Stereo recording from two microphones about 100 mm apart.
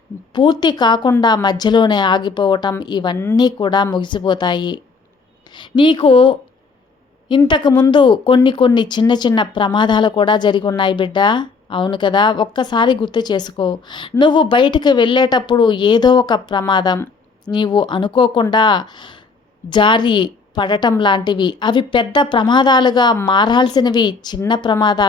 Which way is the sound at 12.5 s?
50° left (ahead or behind).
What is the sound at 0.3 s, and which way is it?
Speech, 45° left (ahead or behind).